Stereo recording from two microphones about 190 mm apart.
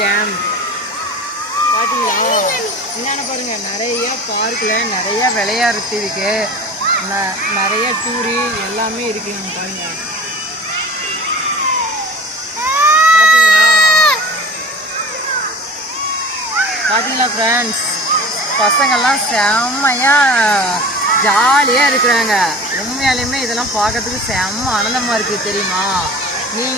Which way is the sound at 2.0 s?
45° left (ahead or behind).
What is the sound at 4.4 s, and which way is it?
Speech, 55° left (ahead or behind).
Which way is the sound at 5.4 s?
Centre (ahead or behind).